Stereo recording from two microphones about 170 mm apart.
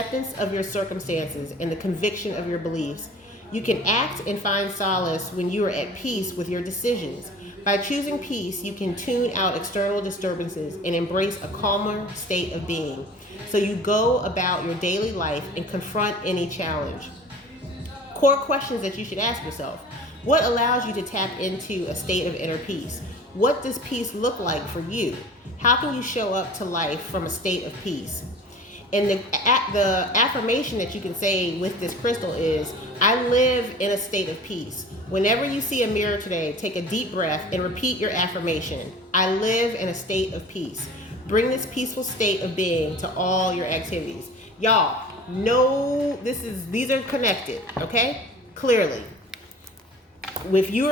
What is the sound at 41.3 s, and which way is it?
A woman's voice, 45° left (ahead or behind).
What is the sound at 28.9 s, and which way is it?
A woman's voice, 45° left (ahead or behind).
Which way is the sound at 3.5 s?
45° left (ahead or behind).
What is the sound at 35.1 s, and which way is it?
A woman's voice, 45° left (ahead or behind).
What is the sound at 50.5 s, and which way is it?
A woman's voice, 50° left (ahead or behind).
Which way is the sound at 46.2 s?
50° left (ahead or behind).